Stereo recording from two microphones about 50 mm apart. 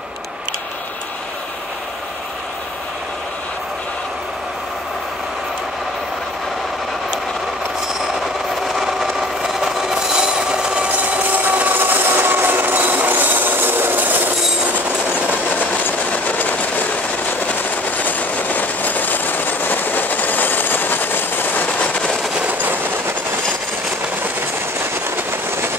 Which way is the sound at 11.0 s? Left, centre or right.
Right.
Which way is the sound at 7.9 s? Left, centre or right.
Centre.